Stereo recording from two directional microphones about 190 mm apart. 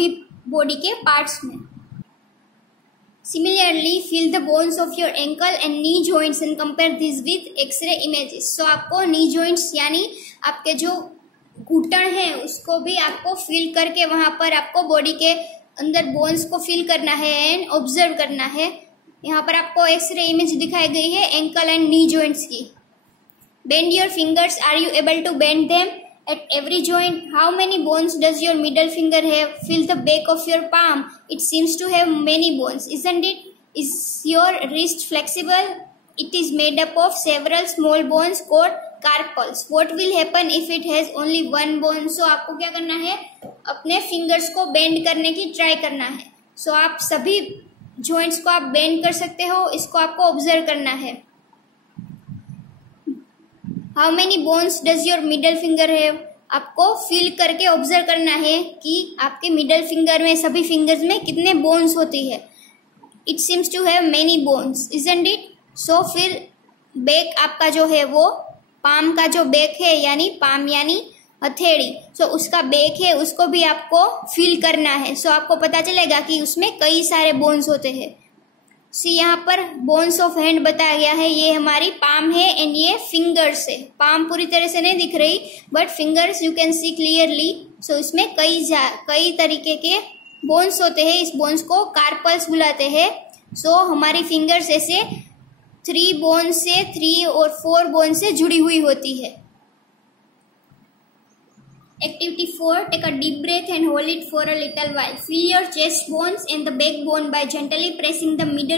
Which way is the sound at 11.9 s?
35° left (ahead or behind).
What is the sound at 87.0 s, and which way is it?
A woman's voice, 35° left (ahead or behind).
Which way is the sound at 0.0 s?
30° left (ahead or behind).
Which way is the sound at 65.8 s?
40° left (ahead or behind).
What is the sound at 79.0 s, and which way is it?
A woman's voice, 40° left (ahead or behind).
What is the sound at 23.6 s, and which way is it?
A woman's voice, 40° left (ahead or behind).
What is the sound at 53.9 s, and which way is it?
A woman's voice, 40° left (ahead or behind).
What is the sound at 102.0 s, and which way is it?
A woman's voice, 25° left (ahead or behind).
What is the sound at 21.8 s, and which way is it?
A woman's voice, 45° left (ahead or behind).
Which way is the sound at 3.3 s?
40° left (ahead or behind).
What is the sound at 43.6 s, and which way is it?
A woman's voice, 30° left (ahead or behind).